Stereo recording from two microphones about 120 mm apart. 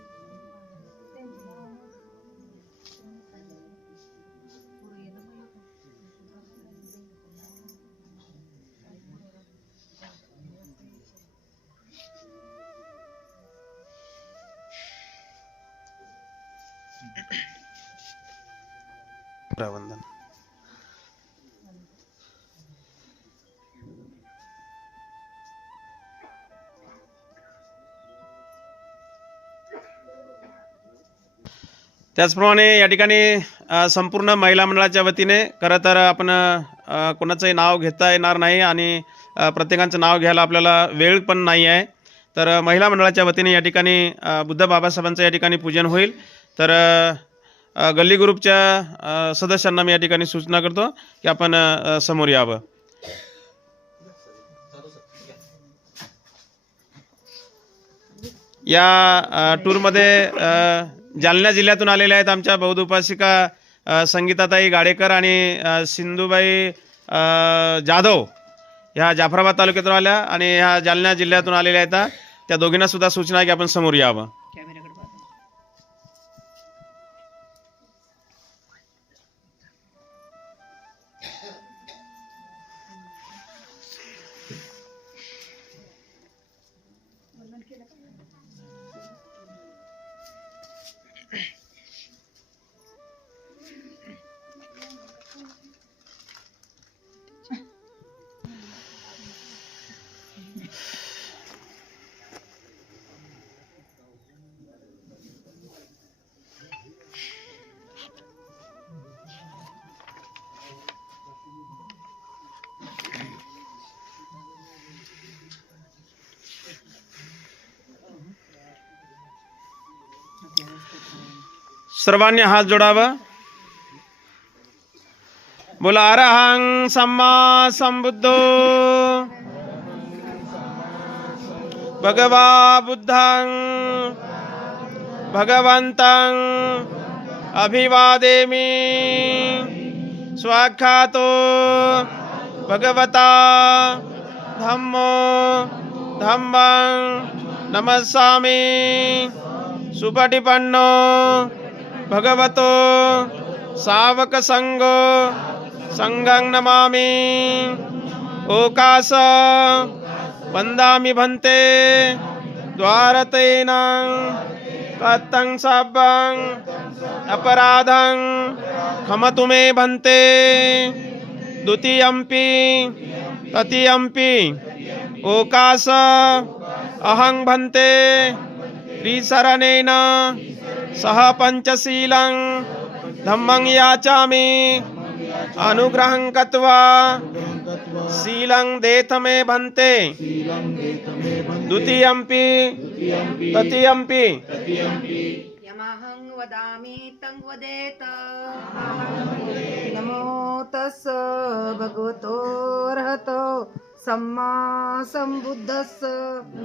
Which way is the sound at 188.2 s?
15° right (ahead or behind).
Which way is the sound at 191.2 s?
20° right (ahead or behind).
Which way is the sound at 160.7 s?
10° right (ahead or behind).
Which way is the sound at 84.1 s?
5° right (ahead or behind).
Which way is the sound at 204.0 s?
15° left (ahead or behind).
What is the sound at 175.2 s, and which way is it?
Speech, 10° right (ahead or behind).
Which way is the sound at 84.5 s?
30° right (ahead or behind).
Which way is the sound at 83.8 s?
20° right (ahead or behind).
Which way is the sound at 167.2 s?
5° right (ahead or behind).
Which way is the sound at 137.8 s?
5° right (ahead or behind).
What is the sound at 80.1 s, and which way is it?
Music, centre (ahead or behind).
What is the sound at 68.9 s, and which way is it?
A man's voice, 15° right (ahead or behind).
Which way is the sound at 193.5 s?
25° right (ahead or behind).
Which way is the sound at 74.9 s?
Centre (ahead or behind).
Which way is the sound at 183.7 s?
20° right (ahead or behind).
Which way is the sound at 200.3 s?
35° right (ahead or behind).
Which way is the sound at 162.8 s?
15° right (ahead or behind).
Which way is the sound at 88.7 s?
Centre (ahead or behind).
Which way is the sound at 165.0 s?
15° right (ahead or behind).